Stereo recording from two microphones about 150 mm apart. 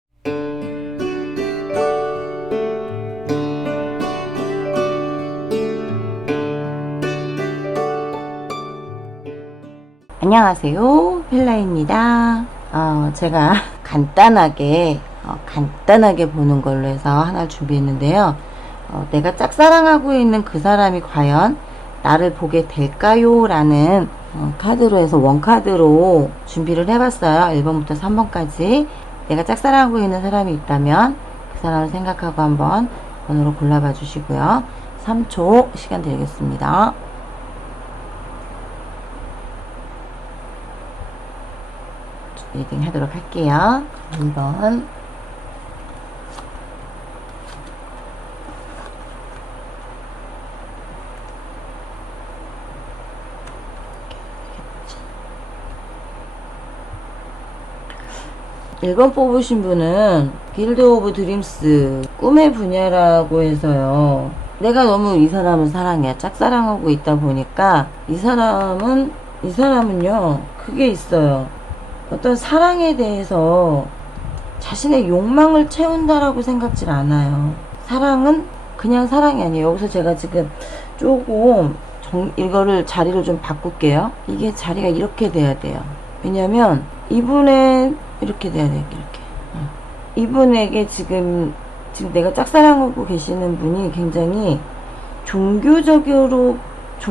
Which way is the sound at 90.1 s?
5° left (ahead or behind).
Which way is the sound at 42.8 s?
10° left (ahead or behind).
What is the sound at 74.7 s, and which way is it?
Speech, 5° left (ahead or behind).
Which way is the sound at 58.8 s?
Centre (ahead or behind).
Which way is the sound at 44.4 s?
25° right (ahead or behind).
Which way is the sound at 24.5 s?
35° left (ahead or behind).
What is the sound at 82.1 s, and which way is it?
Speech, 5° left (ahead or behind).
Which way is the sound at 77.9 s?
Centre (ahead or behind).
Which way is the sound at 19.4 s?
5° right (ahead or behind).